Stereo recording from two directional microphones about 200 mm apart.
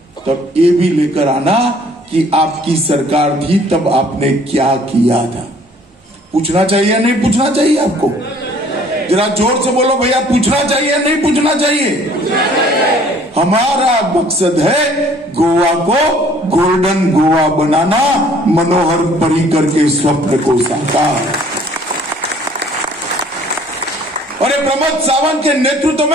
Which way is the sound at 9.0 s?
30° right (ahead or behind).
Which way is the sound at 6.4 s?
30° right (ahead or behind).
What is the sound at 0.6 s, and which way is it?
A man's voice, 30° right (ahead or behind).